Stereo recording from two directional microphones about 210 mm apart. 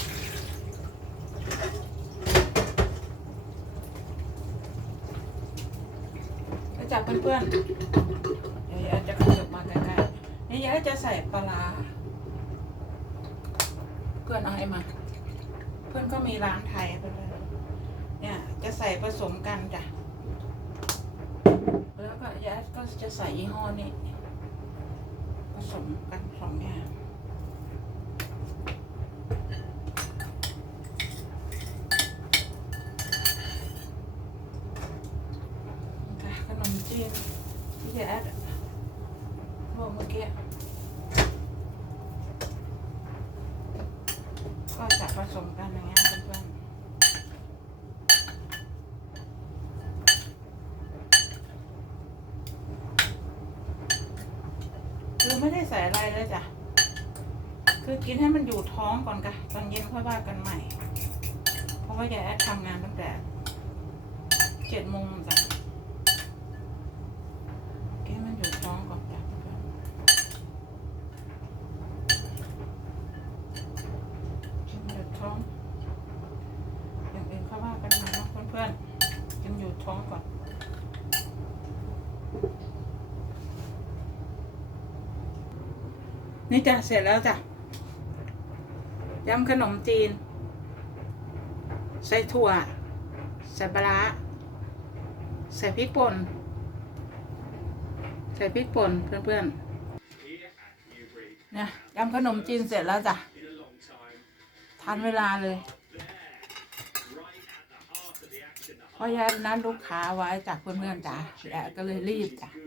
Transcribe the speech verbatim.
ก็จับเพื่อนๆเดี๋ยวยายจะขยับมาใกล้ๆนี่ยายจะใส่ปลาเพื่อนเอาให้มาเพื่อนก็มีร้านไทยไปเลยเนี่ยจะใส่ผสมกันจ้ะแล้วก็ยายก็จะใส่ยี่ห้อนี้ผสมกันสองอย่างขนมจีนที่ยายลวกเมื่อกี้ก็จะผสมกันอย่างเงี้ยเพื่อนๆคือไม่ได้ใส่อะไรเลยจ้ะคือกินให้มันอยู่ท้องก่อนค่ะตอนเย็นค่อยว่ากันใหม่เพราะว่ายายแอดทำงานตั้งแต่เจ็ดโมงจ้ะกินให้มันอยู่ท้องก่อนจ้ะกินอยู่ท้องอย่างอื่นค่อยว่ากันใหม่นะเพื่อนๆกินอยู่ท้องก่อนนี่จ้ะเสร็จแล้วจ้ะยำขนมจีนใส่ถั่วใส่ปลาร้าใส่พริกป่นใส่พริกป่นเพื่อนๆเนี่ยยำขนมจีนเสร็จแล้วจ้ะทันเวลาเลยเพราะยายนัดลูกค้าไว้จากเพื่อนๆจ้ะแล้วก็เลยรีบจ้ะ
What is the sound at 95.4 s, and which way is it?
A woman's voice, 55° left (ahead or behind).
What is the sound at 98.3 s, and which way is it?
A woman's voice, 50° left (ahead or behind).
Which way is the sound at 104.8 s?
Centre (ahead or behind).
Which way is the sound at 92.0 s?
55° left (ahead or behind).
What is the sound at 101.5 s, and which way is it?
Speech, centre (ahead or behind).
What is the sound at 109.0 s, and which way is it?
Speech, 5° right (ahead or behind).